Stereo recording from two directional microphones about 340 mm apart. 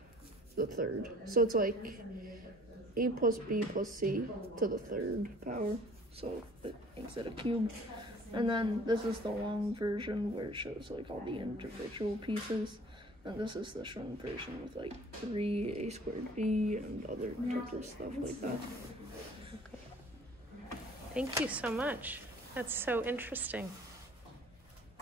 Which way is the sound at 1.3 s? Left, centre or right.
Right.